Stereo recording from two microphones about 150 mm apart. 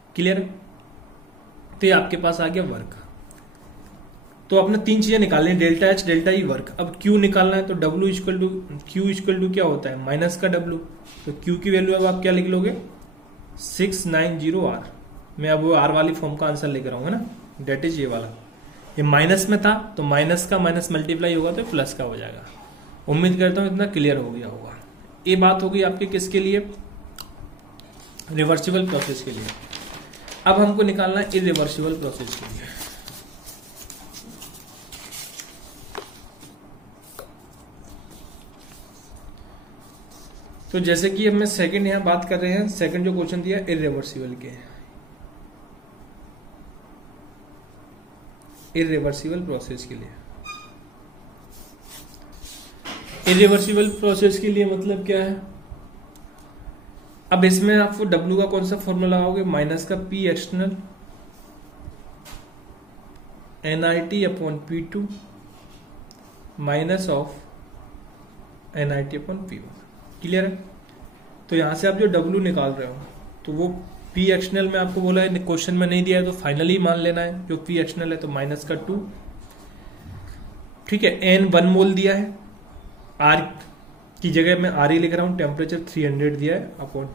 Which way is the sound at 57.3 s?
90° right.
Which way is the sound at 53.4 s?
90° right.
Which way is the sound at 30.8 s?
90° right.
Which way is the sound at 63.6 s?
90° right.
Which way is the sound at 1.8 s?
90° right.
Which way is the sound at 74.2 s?
90° right.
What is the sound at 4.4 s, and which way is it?
Speech, 90° right.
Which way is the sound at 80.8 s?
90° right.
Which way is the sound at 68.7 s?
90° right.